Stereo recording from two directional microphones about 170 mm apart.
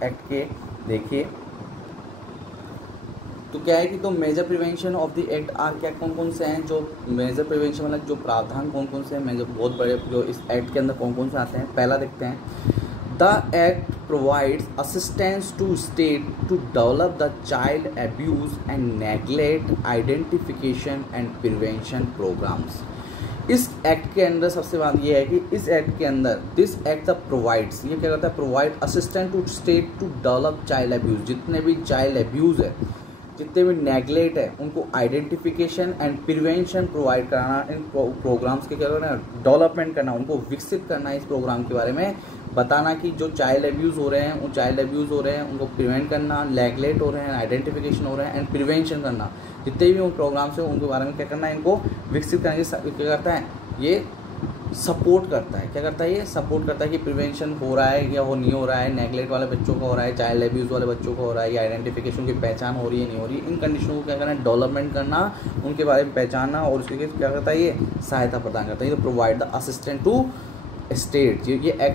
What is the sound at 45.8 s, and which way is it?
Speech, 20° left (ahead or behind).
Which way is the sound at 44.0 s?
20° left (ahead or behind).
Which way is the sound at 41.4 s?
20° left (ahead or behind).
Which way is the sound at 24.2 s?
20° left (ahead or behind).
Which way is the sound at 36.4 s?
15° left (ahead or behind).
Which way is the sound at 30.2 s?
15° left (ahead or behind).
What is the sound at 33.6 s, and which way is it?
Speech, 20° left (ahead or behind).